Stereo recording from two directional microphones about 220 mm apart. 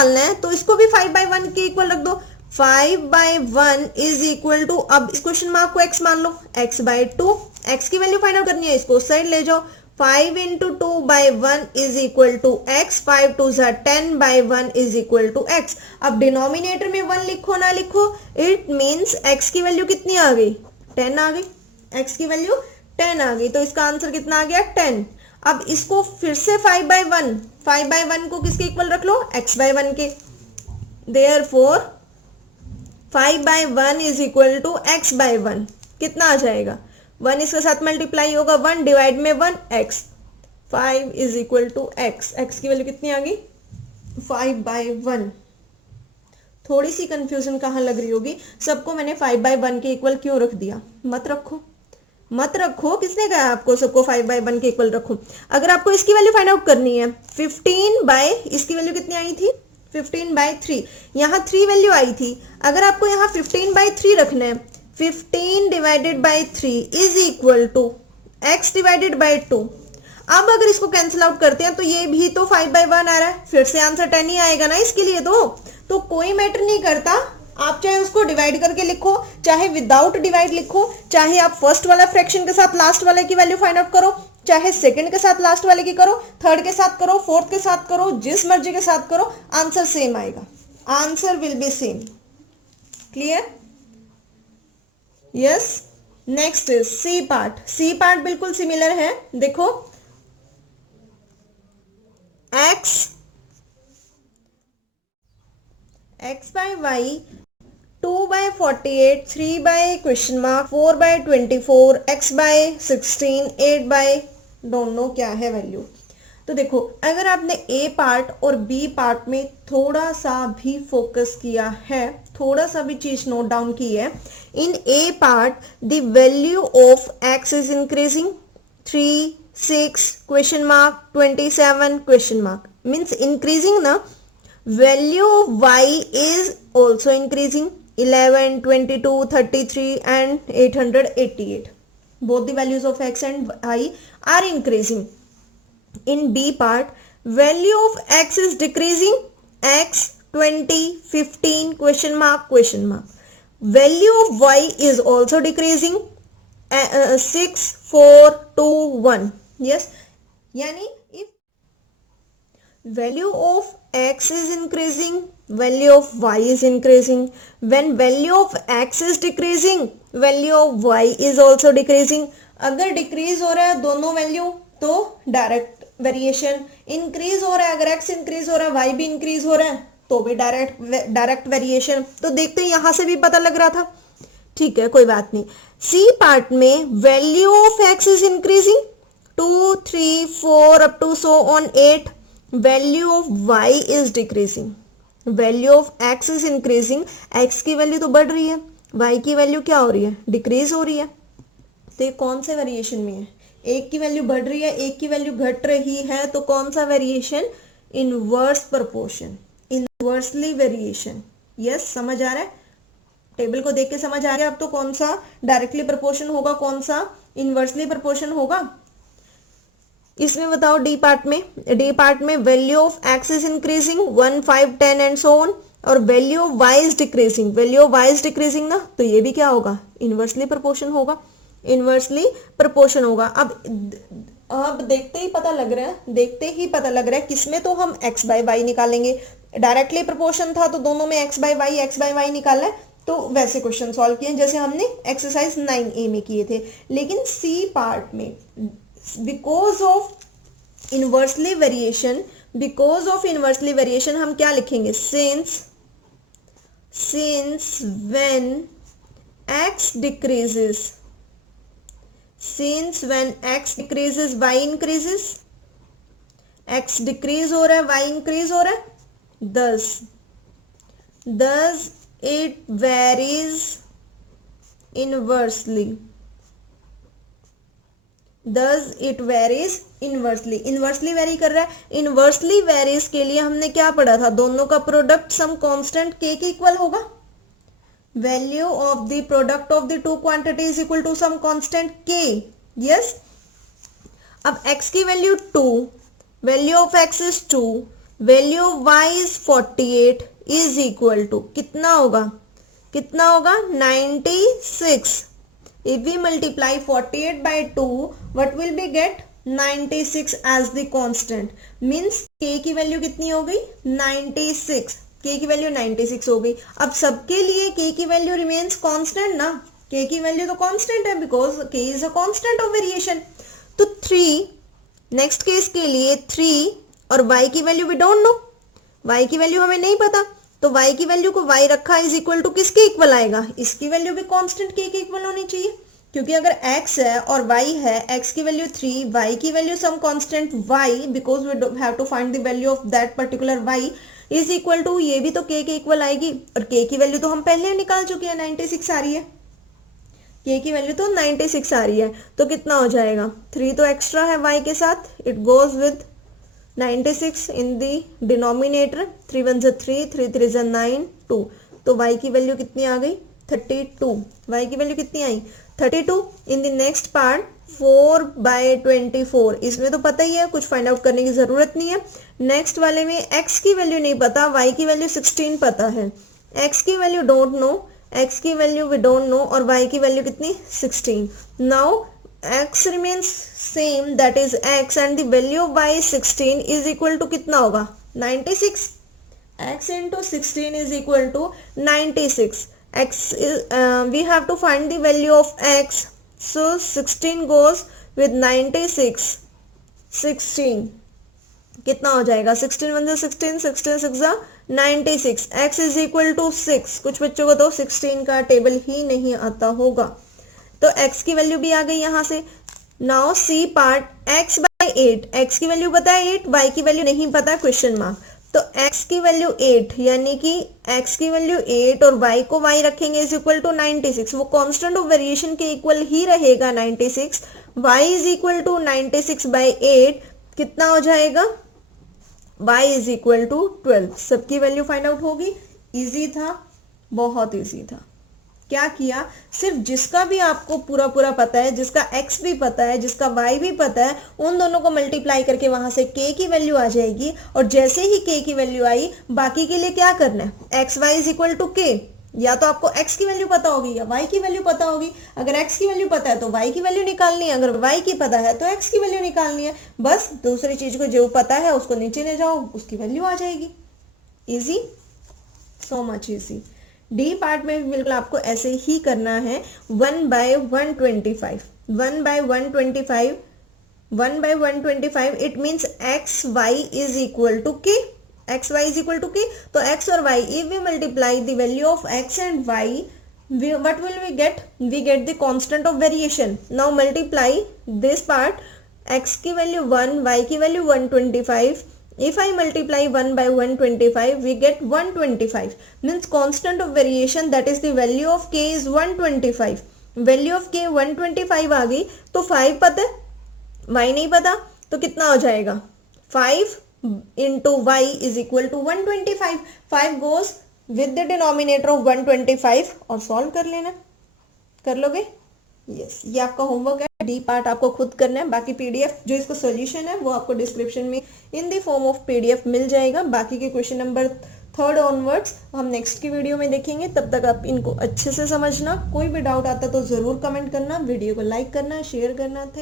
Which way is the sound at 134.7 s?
20° left (ahead or behind).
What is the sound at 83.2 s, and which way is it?
A woman's voice, 10° left (ahead or behind).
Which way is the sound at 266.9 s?
25° left (ahead or behind).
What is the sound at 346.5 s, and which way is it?
A woman's voice, 25° left (ahead or behind).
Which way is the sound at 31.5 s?
25° left (ahead or behind).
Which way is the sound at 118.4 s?
25° left (ahead or behind).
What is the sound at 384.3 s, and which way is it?
Speech, 25° left (ahead or behind).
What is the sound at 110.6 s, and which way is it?
A woman's voice, 20° left (ahead or behind).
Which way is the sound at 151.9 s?
10° left (ahead or behind).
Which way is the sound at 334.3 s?
20° left (ahead or behind).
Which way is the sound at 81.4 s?
25° left (ahead or behind).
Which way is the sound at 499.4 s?
20° left (ahead or behind).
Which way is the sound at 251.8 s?
20° left (ahead or behind).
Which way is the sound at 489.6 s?
25° left (ahead or behind).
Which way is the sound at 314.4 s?
30° left (ahead or behind).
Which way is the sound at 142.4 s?
Centre (ahead or behind).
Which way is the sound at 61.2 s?
15° left (ahead or behind).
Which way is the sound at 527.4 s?
25° left (ahead or behind).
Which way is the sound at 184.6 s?
20° left (ahead or behind).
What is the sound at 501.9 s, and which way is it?
A woman's voice, 25° left (ahead or behind).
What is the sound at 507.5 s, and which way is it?
A woman's voice, 25° left (ahead or behind).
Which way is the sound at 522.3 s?
5° left (ahead or behind).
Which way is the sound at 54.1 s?
10° left (ahead or behind).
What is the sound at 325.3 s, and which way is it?
A woman's voice, 20° left (ahead or behind).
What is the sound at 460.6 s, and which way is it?
A woman's voice, 10° left (ahead or behind).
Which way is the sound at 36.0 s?
10° left (ahead or behind).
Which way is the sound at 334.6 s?
5° left (ahead or behind).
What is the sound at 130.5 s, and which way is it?
A woman's voice, 20° left (ahead or behind).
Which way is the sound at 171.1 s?
25° left (ahead or behind).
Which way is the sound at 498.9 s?
Centre (ahead or behind).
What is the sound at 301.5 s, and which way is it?
Speech, 25° left (ahead or behind).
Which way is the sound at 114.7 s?
25° left (ahead or behind).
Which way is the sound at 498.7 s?
20° left (ahead or behind).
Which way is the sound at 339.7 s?
20° left (ahead or behind).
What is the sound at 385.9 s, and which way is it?
Speech, 30° left (ahead or behind).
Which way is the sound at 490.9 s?
5° left (ahead or behind).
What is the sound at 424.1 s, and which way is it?
Speech, 25° left (ahead or behind).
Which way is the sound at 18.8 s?
25° left (ahead or behind).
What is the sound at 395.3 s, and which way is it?
Speech, 25° left (ahead or behind).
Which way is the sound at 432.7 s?
15° left (ahead or behind).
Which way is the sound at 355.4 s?
30° left (ahead or behind).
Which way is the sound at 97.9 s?
5° left (ahead or behind).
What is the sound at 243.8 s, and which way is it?
A woman's voice, 20° left (ahead or behind).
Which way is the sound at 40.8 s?
10° left (ahead or behind).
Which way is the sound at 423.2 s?
30° left (ahead or behind).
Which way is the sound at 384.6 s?
10° left (ahead or behind).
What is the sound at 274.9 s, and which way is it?
A woman's voice, 20° left (ahead or behind).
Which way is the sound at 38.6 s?
5° left (ahead or behind).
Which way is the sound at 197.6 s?
15° left (ahead or behind).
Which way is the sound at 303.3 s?
25° left (ahead or behind).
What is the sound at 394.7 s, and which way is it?
A woman's voice, 10° left (ahead or behind).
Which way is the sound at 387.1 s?
30° left (ahead or behind).